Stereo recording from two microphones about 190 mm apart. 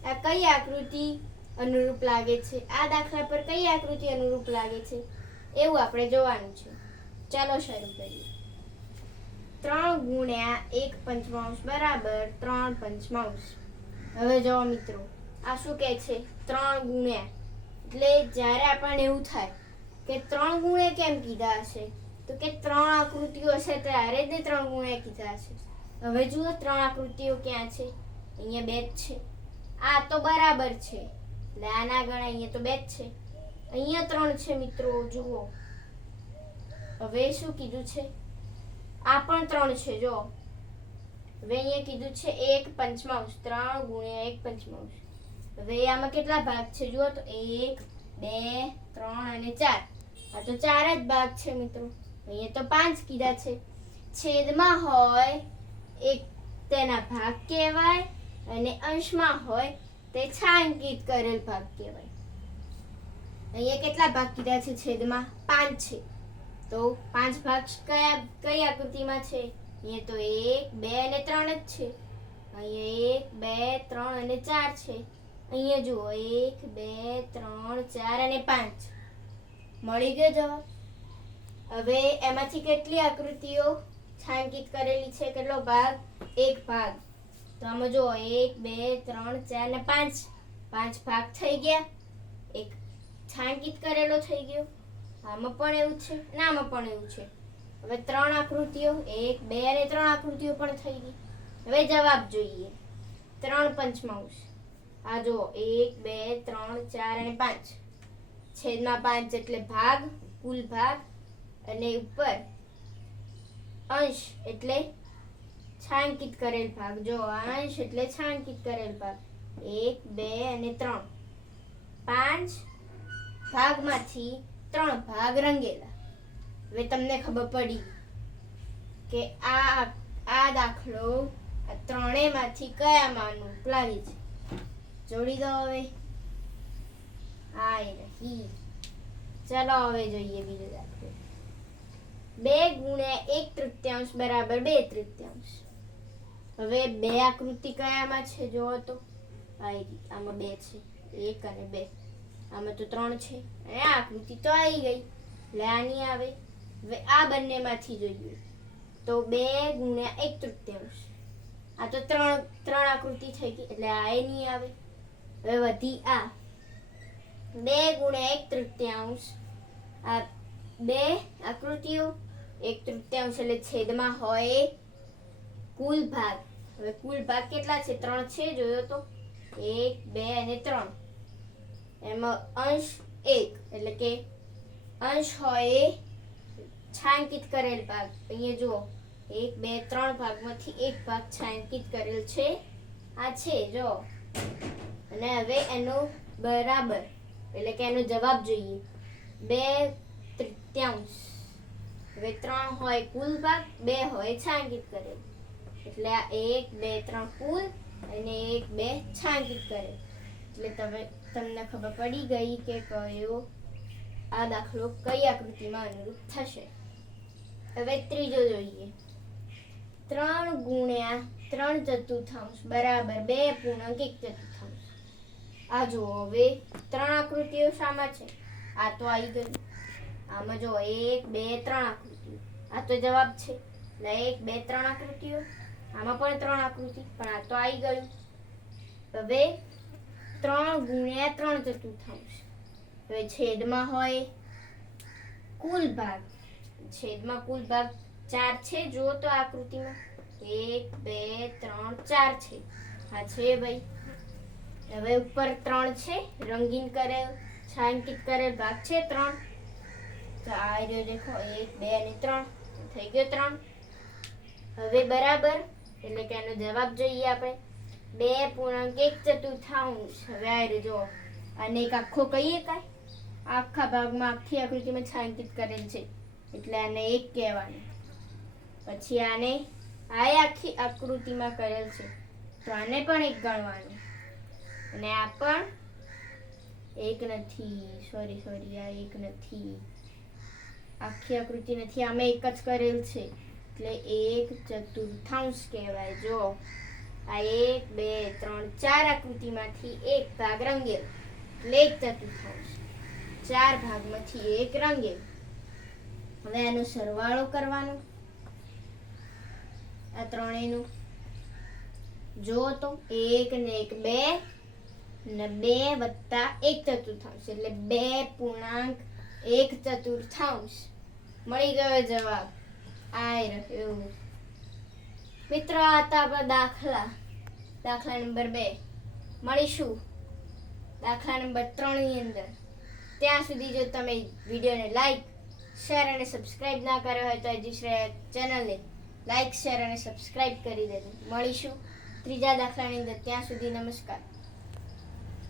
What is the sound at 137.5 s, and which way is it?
A woman's voice, 10° right (ahead or behind).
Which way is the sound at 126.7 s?
10° right (ahead or behind).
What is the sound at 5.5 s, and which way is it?
A woman's voice, 25° right (ahead or behind).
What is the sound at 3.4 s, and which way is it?
A woman's voice, 20° right (ahead or behind).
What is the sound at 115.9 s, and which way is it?
A woman's voice, 5° right (ahead or behind).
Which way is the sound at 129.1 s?
10° right (ahead or behind).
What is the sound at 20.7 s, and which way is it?
A child's voice, 20° right (ahead or behind).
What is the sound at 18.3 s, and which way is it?
A woman's voice, 25° right (ahead or behind).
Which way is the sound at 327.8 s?
10° right (ahead or behind).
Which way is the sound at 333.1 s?
15° right (ahead or behind).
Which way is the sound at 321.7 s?
15° right (ahead or behind).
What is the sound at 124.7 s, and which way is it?
A woman's voice, 10° right (ahead or behind).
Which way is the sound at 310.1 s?
10° right (ahead or behind).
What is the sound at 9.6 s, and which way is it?
A child's voice, 5° right (ahead or behind).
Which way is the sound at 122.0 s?
10° right (ahead or behind).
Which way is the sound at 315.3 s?
5° right (ahead or behind).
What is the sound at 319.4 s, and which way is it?
A woman's voice, centre (ahead or behind).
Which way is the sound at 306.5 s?
10° right (ahead or behind).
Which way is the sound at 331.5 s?
30° right (ahead or behind).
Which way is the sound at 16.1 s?
5° right (ahead or behind).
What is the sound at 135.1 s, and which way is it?
A woman's voice, 10° right (ahead or behind).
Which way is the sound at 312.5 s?
10° right (ahead or behind).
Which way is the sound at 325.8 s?
15° right (ahead or behind).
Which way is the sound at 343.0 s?
25° right (ahead or behind).